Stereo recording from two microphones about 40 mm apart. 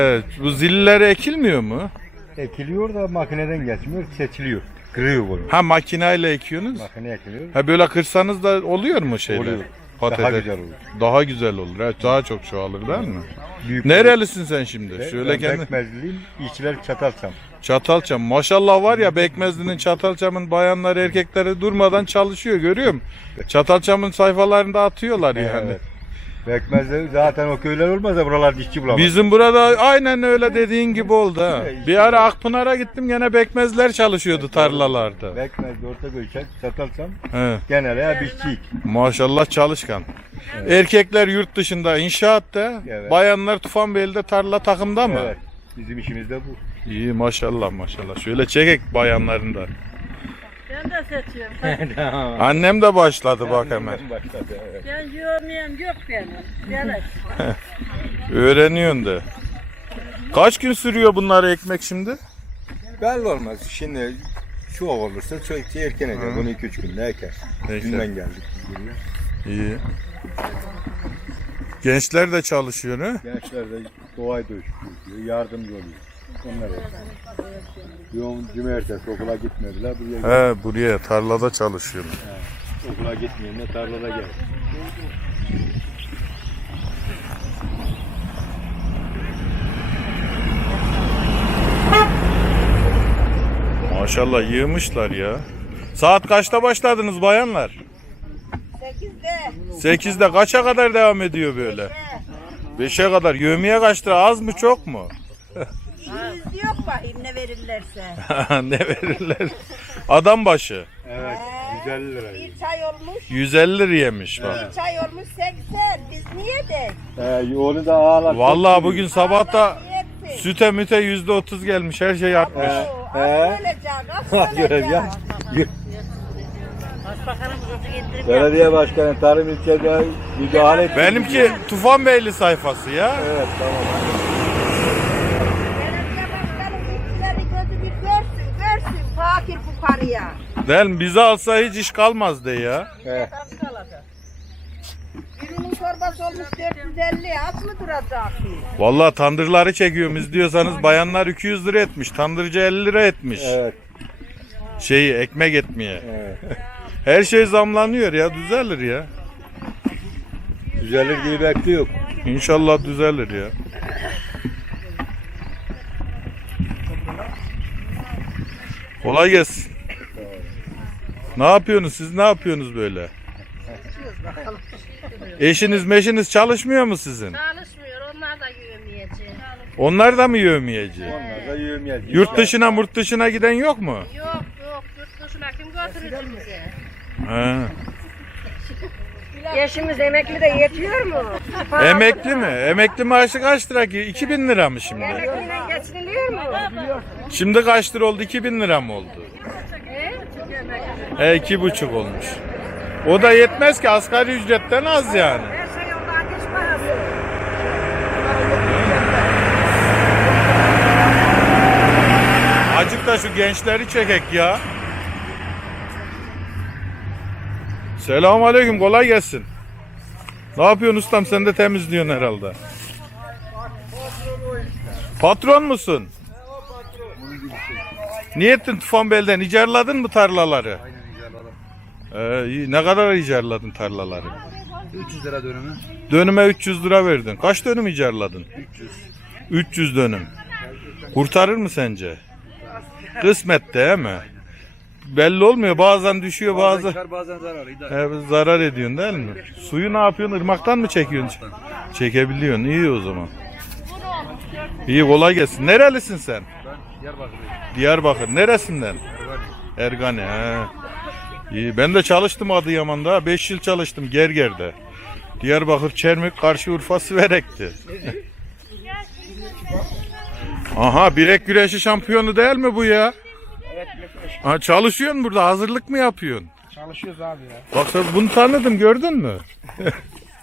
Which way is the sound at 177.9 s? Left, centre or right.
Left.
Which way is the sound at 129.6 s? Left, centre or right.
Right.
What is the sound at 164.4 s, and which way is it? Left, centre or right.
Rowboat, centre.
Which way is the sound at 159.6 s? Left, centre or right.
Centre.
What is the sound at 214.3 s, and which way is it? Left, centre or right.
Speech, right.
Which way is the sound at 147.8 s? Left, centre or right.
Centre.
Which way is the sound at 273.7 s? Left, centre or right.
Centre.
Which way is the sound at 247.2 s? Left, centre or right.
Centre.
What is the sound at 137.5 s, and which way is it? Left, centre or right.
Vehicle, right.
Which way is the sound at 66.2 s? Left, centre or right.
Centre.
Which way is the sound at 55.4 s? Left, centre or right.
Right.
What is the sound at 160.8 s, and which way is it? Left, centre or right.
Speech, right.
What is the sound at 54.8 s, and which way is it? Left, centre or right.
Speech, right.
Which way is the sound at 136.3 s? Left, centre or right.
Left.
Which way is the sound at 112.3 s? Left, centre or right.
Right.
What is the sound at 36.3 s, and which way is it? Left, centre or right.
A man's voice, centre.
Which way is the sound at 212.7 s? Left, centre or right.
Centre.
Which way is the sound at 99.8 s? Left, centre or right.
Centre.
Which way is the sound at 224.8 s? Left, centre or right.
Right.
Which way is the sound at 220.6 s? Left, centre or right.
Right.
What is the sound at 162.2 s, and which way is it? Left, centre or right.
Speech, centre.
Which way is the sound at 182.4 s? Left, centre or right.
Right.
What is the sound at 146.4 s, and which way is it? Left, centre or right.
Speech, centre.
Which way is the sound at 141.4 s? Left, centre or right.
Centre.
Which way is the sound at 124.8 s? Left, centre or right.
Right.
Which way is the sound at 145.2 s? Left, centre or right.
Centre.